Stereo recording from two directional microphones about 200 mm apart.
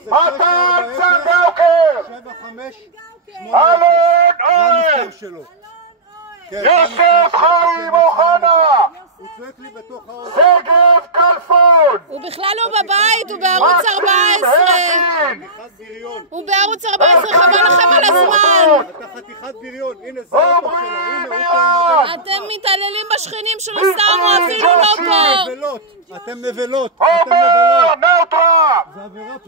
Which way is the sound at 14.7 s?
35° right (ahead or behind).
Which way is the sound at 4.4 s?
35° right (ahead or behind).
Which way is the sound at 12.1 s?
30° right (ahead or behind).